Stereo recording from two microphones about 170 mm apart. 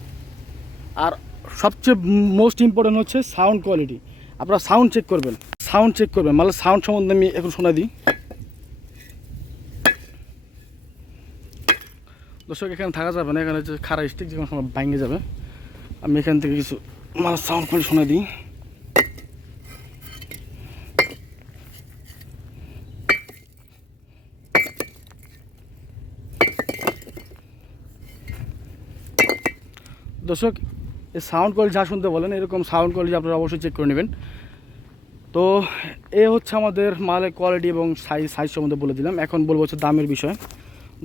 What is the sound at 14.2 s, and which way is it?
Speech, 20° right (ahead or behind).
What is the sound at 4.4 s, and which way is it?
Speech, 25° right (ahead or behind).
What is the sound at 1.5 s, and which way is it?
Speech, 15° right (ahead or behind).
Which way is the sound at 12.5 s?
5° right (ahead or behind).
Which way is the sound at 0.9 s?
5° left (ahead or behind).